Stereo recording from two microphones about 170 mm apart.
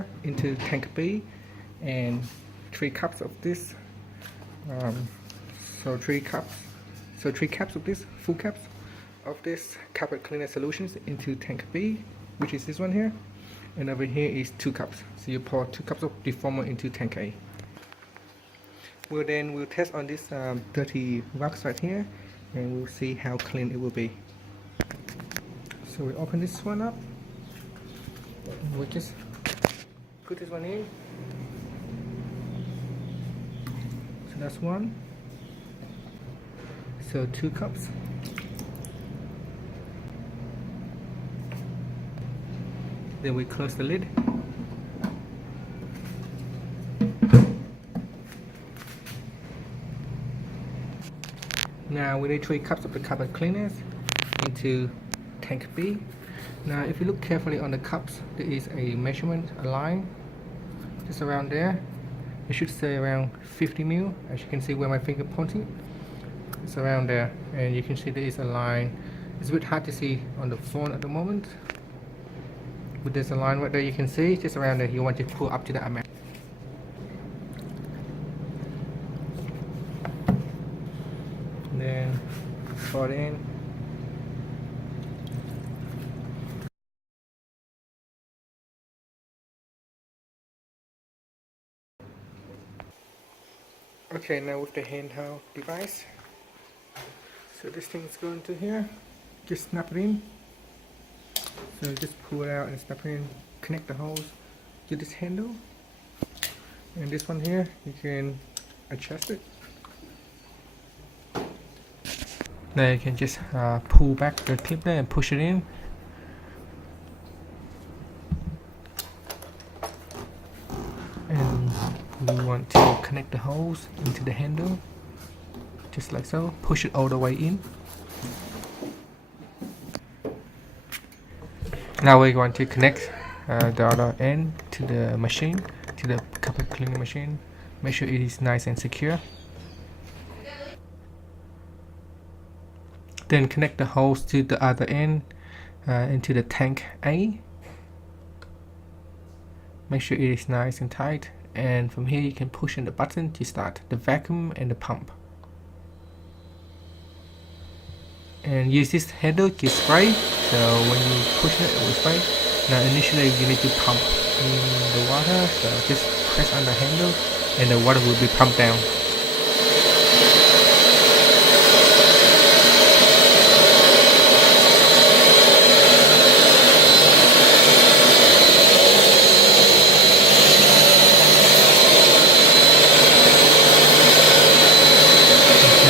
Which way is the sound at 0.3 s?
5° right (ahead or behind).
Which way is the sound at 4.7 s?
5° right (ahead or behind).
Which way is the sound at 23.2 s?
Centre (ahead or behind).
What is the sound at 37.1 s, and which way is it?
Speech, 5° left (ahead or behind).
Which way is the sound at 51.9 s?
Centre (ahead or behind).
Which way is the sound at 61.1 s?
Centre (ahead or behind).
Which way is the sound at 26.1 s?
5° right (ahead or behind).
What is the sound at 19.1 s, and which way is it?
Speech, 5° right (ahead or behind).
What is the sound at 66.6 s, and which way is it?
Speech, centre (ahead or behind).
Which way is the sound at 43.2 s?
10° right (ahead or behind).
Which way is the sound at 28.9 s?
25° right (ahead or behind).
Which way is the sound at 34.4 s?
5° left (ahead or behind).